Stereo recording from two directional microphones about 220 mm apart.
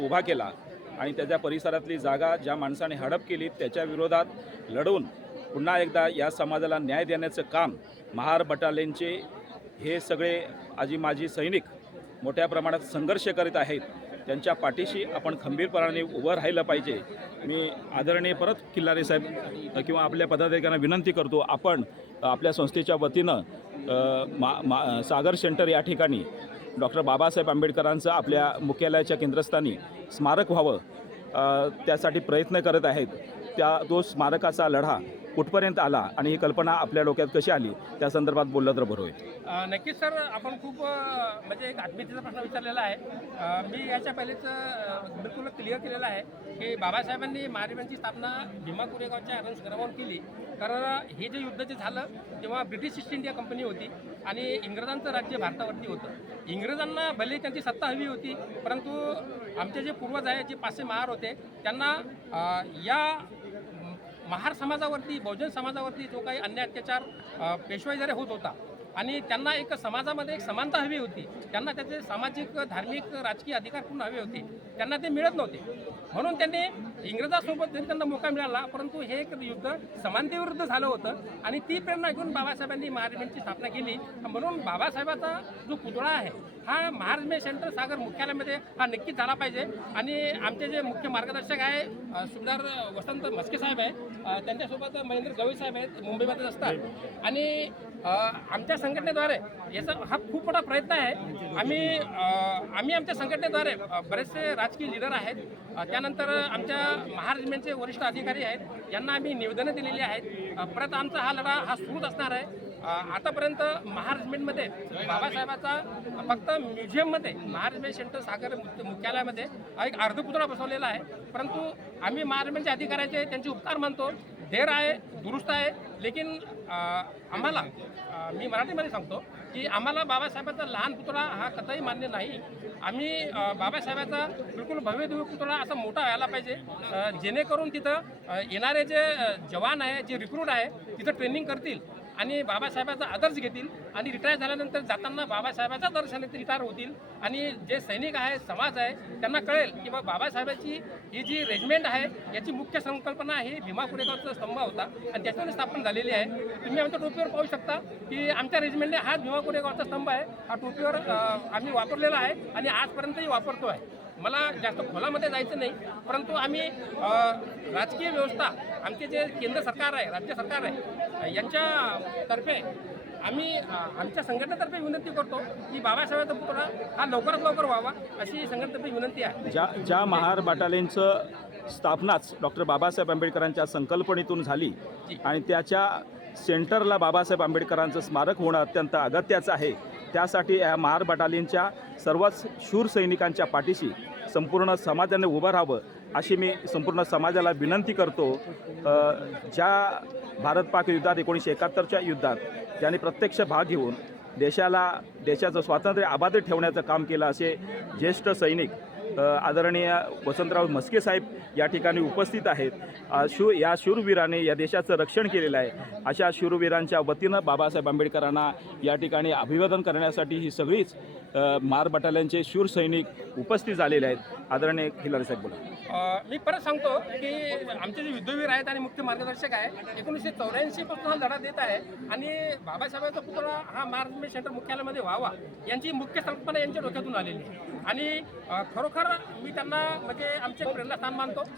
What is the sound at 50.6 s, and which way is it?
A man's voice, 10° left (ahead or behind).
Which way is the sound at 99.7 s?
5° right (ahead or behind).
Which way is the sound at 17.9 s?
45° left (ahead or behind).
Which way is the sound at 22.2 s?
20° left (ahead or behind).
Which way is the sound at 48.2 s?
25° left (ahead or behind).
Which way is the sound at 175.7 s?
10° right (ahead or behind).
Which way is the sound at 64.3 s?
Centre (ahead or behind).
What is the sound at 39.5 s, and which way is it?
Speech, 5° right (ahead or behind).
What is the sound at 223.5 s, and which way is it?
Speech, 5° left (ahead or behind).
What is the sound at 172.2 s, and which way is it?
Speech, 25° right (ahead or behind).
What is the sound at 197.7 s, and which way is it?
A man's voice, 10° left (ahead or behind).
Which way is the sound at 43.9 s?
15° right (ahead or behind).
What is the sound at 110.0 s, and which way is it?
A man's voice, centre (ahead or behind).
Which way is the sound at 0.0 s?
Centre (ahead or behind).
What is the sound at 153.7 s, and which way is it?
A man's voice, centre (ahead or behind).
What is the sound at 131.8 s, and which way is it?
A man's voice, 5° left (ahead or behind).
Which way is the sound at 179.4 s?
20° left (ahead or behind).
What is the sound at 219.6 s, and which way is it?
A man's voice, 25° left (ahead or behind).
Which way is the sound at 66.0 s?
Centre (ahead or behind).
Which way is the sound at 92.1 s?
20° left (ahead or behind).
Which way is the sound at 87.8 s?
5° right (ahead or behind).